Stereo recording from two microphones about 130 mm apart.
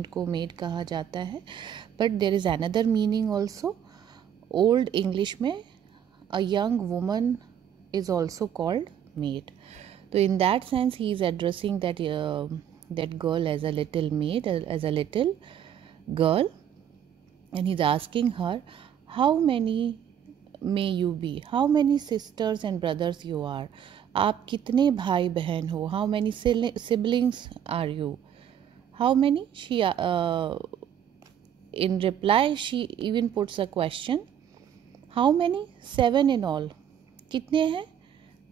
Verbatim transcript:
को मेड कहा जाता है, but there is another meaning also. Old English में a young woman is also called made. तो in that sense he is addressing that that girl as a little made, as a little girl, and he's asking her, how many may you be, how many sisters and brothers you are, आप कितने भाई बहन हो, how many siblings are you, how many, she uh, in reply she even puts a question, how many, seven in all, कितने हैं,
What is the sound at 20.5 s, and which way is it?
A woman's voice, 40° right (ahead or behind).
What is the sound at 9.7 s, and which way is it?
A woman's voice, 55° right (ahead or behind).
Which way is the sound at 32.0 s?
45° right (ahead or behind).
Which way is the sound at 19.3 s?
40° right (ahead or behind).